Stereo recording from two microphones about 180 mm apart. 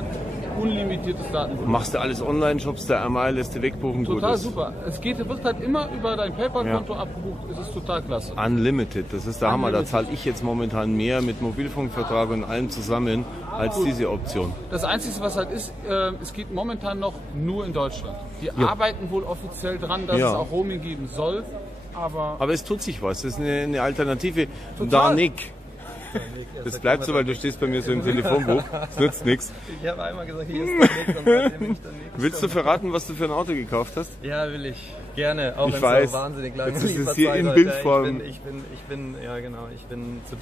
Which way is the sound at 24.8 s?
15° right (ahead or behind).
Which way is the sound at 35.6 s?
10° left (ahead or behind).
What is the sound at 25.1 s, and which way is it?
Speech, 10° left (ahead or behind).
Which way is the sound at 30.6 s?
5° left (ahead or behind).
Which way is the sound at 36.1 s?
15° right (ahead or behind).